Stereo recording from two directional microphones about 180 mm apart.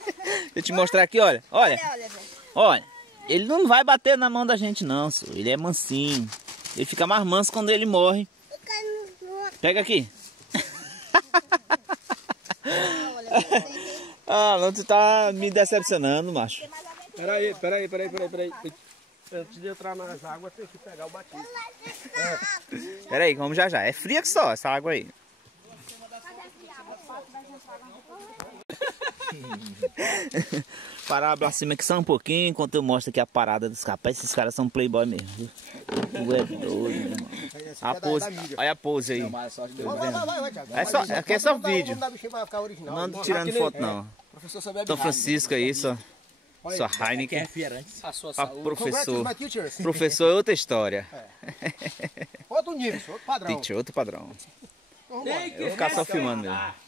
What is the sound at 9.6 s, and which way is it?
Speech, 35° right (ahead or behind).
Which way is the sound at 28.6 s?
20° right (ahead or behind).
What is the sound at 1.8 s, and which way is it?
Speech, 50° right (ahead or behind).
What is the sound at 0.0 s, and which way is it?
Speech, 20° right (ahead or behind).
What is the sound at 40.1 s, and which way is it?
Speech, 20° left (ahead or behind).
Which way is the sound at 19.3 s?
35° right (ahead or behind).